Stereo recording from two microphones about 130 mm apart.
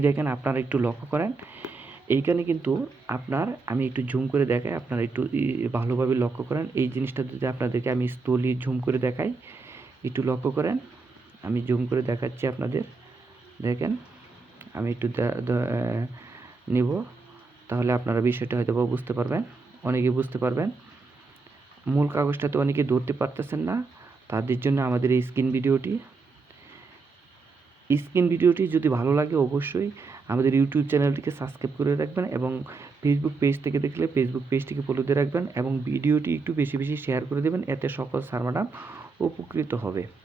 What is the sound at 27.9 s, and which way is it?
Speech, 20° right (ahead or behind).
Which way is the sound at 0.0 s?
15° right (ahead or behind).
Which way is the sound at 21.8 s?
15° right (ahead or behind).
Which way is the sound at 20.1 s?
15° right (ahead or behind).